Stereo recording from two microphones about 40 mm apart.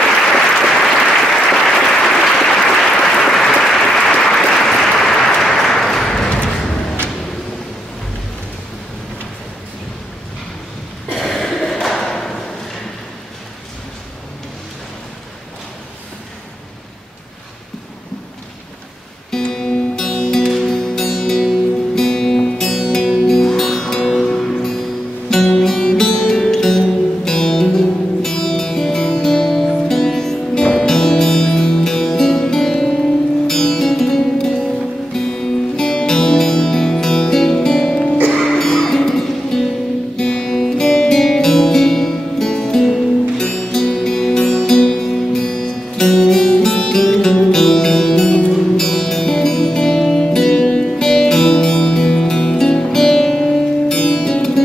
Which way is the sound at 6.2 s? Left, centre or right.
Left.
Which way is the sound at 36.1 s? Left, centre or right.
Centre.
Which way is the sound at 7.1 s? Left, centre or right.
Centre.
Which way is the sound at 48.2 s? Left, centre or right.
Left.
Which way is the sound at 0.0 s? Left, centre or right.
Centre.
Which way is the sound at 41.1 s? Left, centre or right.
Centre.